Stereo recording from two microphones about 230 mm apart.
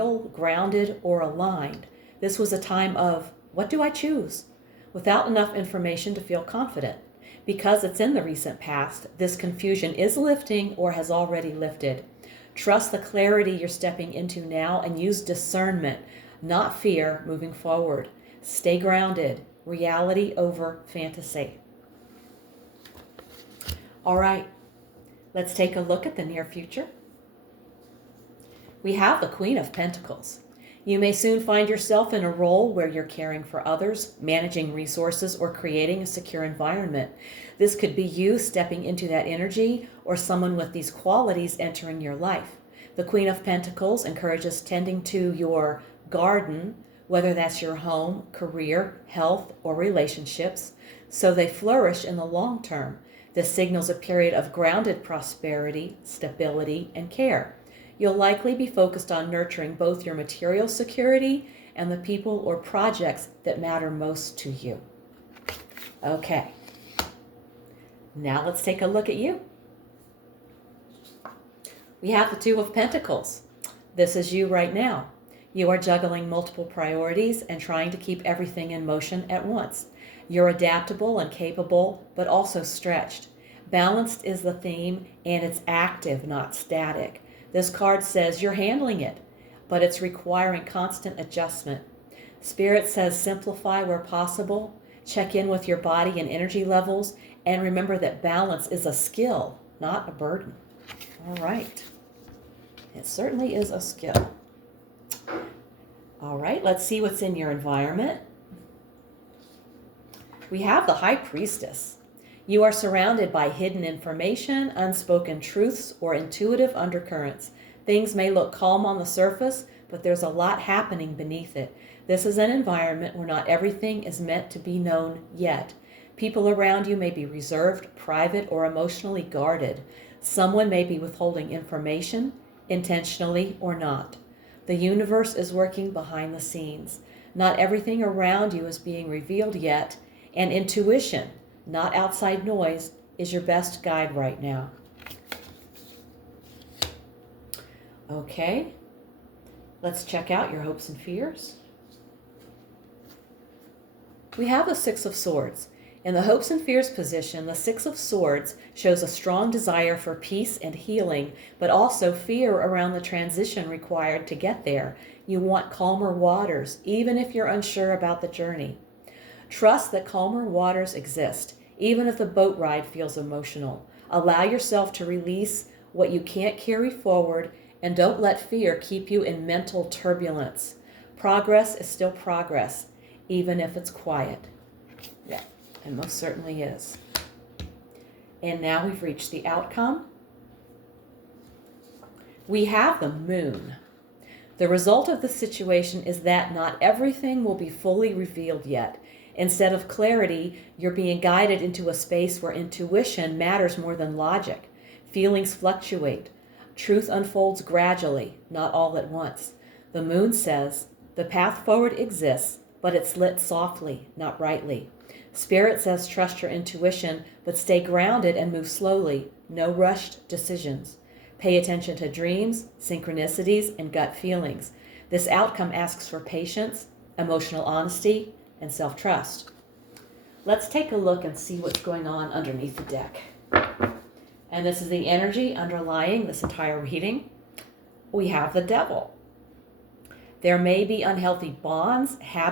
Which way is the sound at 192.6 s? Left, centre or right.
Right.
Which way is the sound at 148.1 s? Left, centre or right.
Right.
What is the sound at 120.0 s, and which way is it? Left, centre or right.
A woman's voice, right.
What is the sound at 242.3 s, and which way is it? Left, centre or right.
A woman's voice, right.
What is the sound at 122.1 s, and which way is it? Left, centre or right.
A woman's voice, right.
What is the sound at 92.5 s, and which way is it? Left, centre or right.
A woman's voice, right.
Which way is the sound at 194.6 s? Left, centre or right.
Right.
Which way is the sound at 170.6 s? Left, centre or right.
Right.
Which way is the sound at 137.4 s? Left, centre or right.
Right.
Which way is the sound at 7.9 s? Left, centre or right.
Right.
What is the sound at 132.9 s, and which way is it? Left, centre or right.
Speech, right.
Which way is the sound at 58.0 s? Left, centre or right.
Right.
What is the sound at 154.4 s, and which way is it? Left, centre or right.
Speech, right.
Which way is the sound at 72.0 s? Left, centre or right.
Right.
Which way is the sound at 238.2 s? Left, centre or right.
Right.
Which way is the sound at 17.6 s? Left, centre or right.
Right.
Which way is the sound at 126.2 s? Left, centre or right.
Right.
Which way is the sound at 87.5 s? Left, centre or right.
Right.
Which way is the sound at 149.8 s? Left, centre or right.
Right.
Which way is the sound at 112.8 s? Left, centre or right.
Right.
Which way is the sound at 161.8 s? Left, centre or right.
Right.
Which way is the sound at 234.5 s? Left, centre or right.
Right.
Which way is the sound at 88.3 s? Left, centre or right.
Right.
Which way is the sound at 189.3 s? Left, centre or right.
Right.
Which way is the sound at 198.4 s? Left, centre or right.
Right.